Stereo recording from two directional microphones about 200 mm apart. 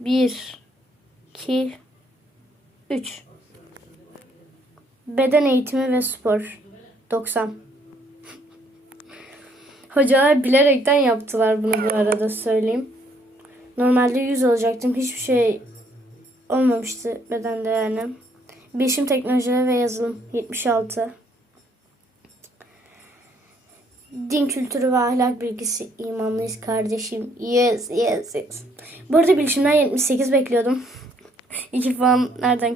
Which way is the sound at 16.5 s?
10° right (ahead or behind).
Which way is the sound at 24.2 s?
15° right (ahead or behind).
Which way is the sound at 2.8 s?
Centre (ahead or behind).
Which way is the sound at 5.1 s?
10° right (ahead or behind).